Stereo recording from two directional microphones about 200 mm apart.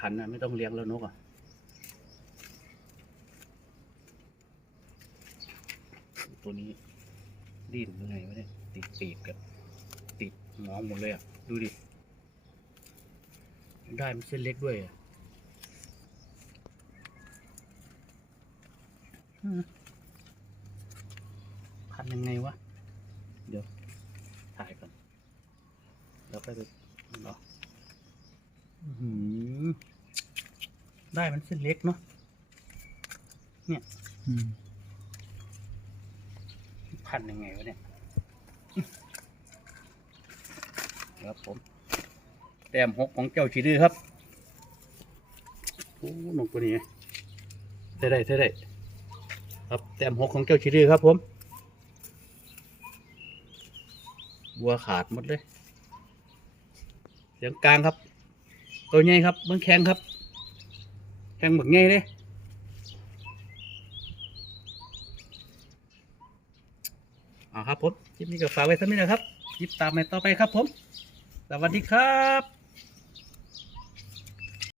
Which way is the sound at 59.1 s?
20° left (ahead or behind).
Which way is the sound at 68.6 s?
5° right (ahead or behind).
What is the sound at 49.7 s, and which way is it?
A man's voice, 25° left (ahead or behind).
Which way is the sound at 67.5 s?
10° right (ahead or behind).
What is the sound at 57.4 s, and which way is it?
Speech, 10° left (ahead or behind).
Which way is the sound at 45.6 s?
Centre (ahead or behind).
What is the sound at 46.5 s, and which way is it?
Speech, 5° left (ahead or behind).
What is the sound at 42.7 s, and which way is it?
Speech, centre (ahead or behind).